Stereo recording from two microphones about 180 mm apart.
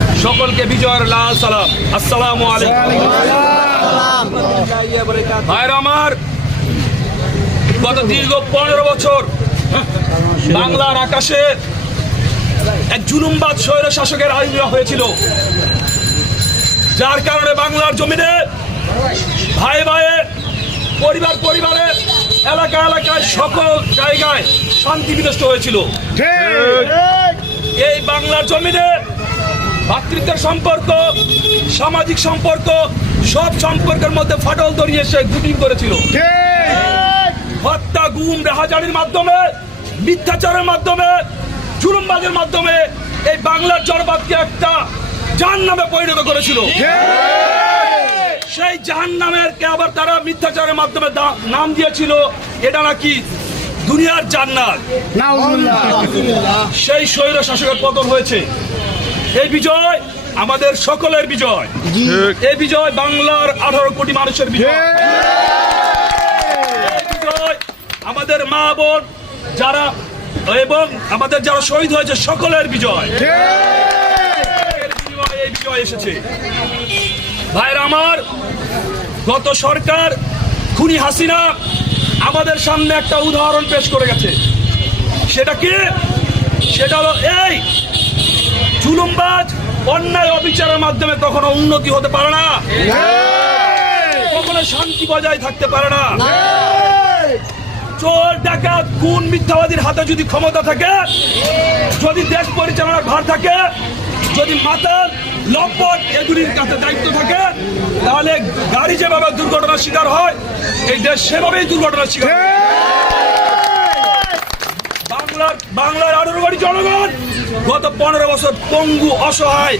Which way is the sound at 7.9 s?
5° right (ahead or behind).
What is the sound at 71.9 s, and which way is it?
A man's voice, 5° right (ahead or behind).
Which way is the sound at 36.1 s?
65° left (ahead or behind).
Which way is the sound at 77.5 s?
5° right (ahead or behind).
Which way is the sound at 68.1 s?
5° right (ahead or behind).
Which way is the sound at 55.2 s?
65° left (ahead or behind).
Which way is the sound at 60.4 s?
5° right (ahead or behind).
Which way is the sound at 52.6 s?
5° right (ahead or behind).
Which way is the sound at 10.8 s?
Centre (ahead or behind).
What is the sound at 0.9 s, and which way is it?
A man's voice, 5° right (ahead or behind).